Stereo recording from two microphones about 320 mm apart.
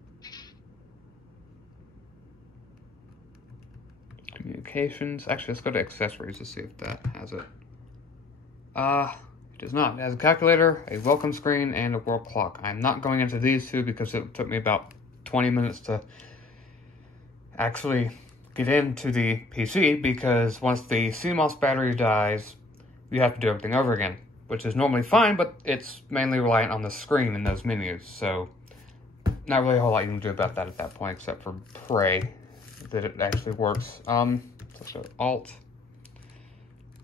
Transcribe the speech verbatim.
Communications. Actually, let's go to accessories to see if that has it. Uh, it does not. It has a calculator, a welcome screen, and a world clock. I'm not going into these two because it took me about twenty minutes to actually get into the P C, because once the C MOS battery dies, you have to do everything over again, which is normally fine, but it's mainly reliant on the screen and those menus, so not really a whole lot you can do about that at that point, except for pray that it actually works. Um, so let's go Alt.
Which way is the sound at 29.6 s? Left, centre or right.
Centre.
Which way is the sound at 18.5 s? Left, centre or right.
Centre.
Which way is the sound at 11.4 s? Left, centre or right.
Centre.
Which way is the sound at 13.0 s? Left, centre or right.
Centre.